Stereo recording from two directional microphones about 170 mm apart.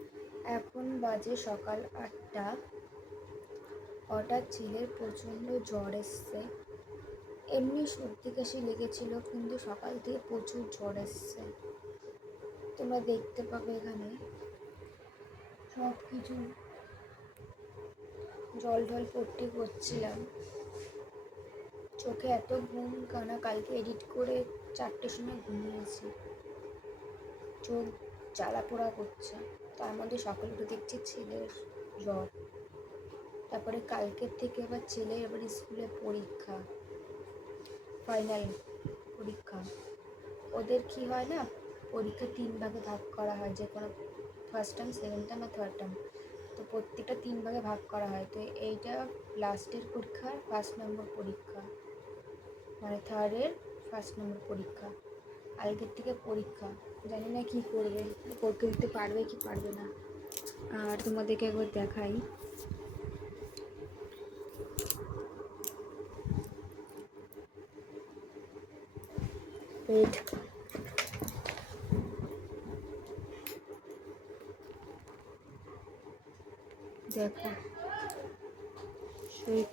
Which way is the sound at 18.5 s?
15° left (ahead or behind).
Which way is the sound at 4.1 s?
15° left (ahead or behind).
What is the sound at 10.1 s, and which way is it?
Speech, 20° left (ahead or behind).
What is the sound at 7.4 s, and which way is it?
A woman's voice, 20° left (ahead or behind).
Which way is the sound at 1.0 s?
10° left (ahead or behind).